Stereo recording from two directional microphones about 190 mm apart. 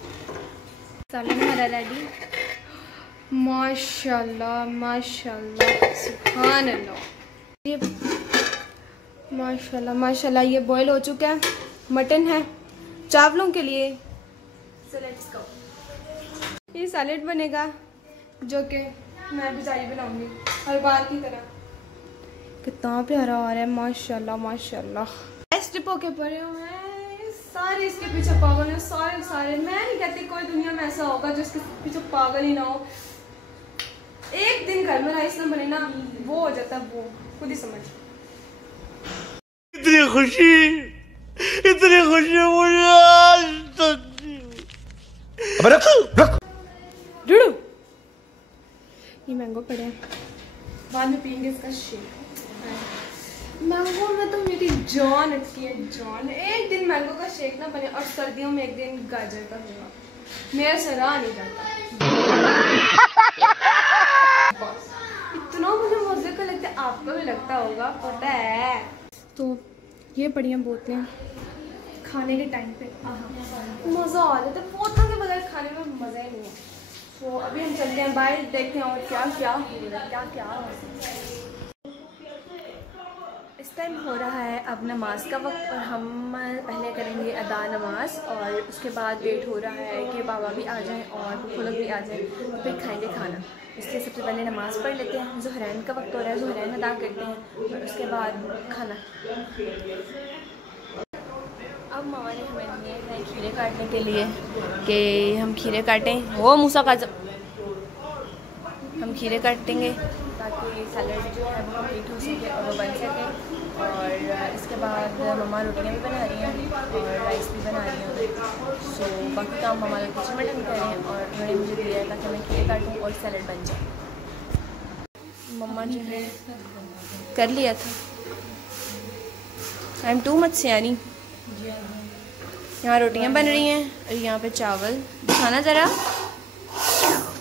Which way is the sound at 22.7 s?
10° left (ahead or behind).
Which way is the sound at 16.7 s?
5° left (ahead or behind).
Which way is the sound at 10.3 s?
25° left (ahead or behind).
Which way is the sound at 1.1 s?
Centre (ahead or behind).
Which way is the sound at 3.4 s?
5° right (ahead or behind).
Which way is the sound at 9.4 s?
5° left (ahead or behind).